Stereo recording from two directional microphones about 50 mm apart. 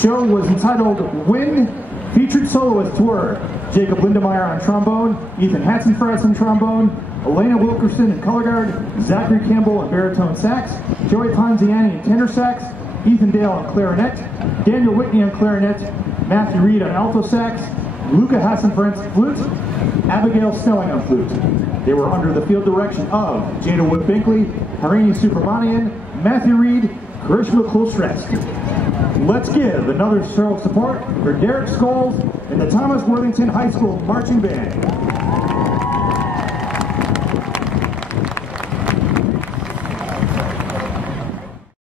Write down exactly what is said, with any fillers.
show was entitled Win, featured soloists were Jacob Lindemeyer on trombone, Ethan Hatzenfratz on trombone, Elena Wilkerson in color guard, Zachary Campbell on baritone sax, Joey Ponziani in tenor sax, Ethan Dale on clarinet, Daniel Whitney on clarinet, Matthew Reed on alto sax, Luca Hassenfratz flute, Abigail Snelling on flute. They were under the field direction of Jada Wood-Binkley, Harini Subramanian, Matthew Reed, Karishma Kulshrest. Let's give another show of support for Derek Scholes and the Thomas Worthington High School Marching Band.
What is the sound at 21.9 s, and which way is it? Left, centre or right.
A man's voice, left.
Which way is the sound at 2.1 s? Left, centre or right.
Left.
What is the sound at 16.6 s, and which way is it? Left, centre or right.
Speech, left.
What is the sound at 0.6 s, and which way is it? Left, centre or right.
Speech, left.